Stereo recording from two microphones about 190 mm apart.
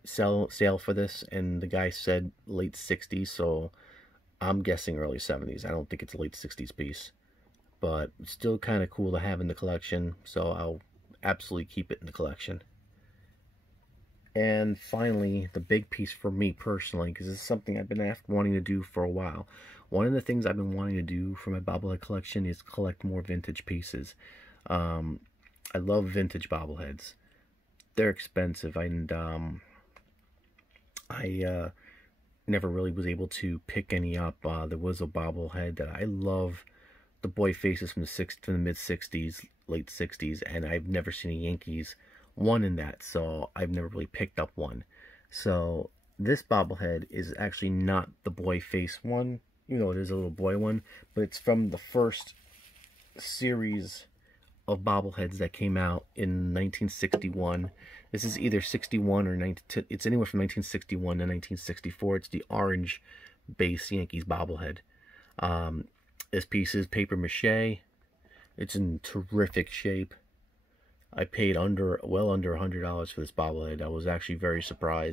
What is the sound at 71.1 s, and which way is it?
Speech, 5° left (ahead or behind).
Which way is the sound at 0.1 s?
5° left (ahead or behind).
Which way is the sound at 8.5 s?
5° left (ahead or behind).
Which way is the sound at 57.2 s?
Centre (ahead or behind).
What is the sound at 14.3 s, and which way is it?
Speech, 20° left (ahead or behind).